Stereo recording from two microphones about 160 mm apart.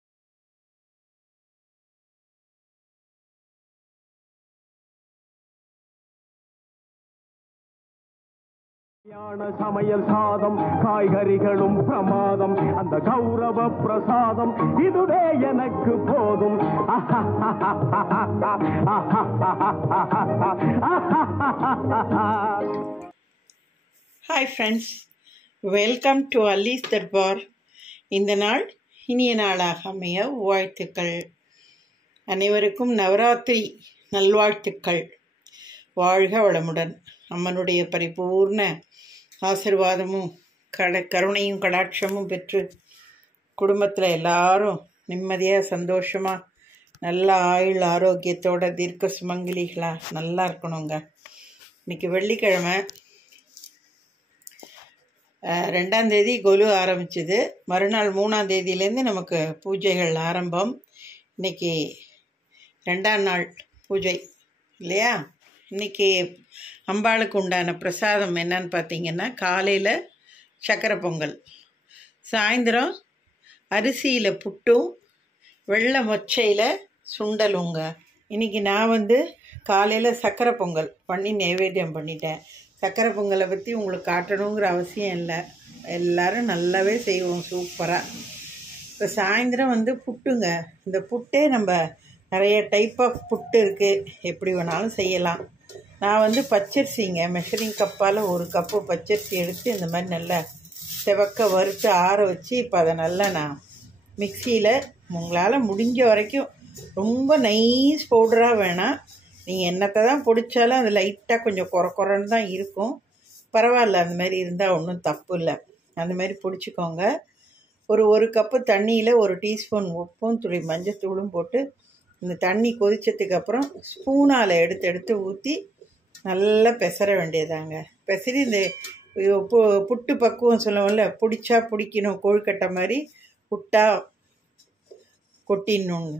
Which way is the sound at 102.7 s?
10° right (ahead or behind).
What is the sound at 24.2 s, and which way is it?
A woman's voice, 15° right (ahead or behind).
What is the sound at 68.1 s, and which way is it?
Speech, 5° right (ahead or behind).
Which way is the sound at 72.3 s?
5° right (ahead or behind).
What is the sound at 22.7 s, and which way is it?
Music, centre (ahead or behind).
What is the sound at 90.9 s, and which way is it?
Speech, 15° right (ahead or behind).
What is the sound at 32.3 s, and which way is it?
Speech, 25° right (ahead or behind).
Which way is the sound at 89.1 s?
15° right (ahead or behind).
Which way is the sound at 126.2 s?
15° right (ahead or behind).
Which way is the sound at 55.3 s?
20° right (ahead or behind).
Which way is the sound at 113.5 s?
10° right (ahead or behind).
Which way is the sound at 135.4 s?
15° right (ahead or behind).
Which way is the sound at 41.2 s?
5° right (ahead or behind).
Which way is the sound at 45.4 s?
10° right (ahead or behind).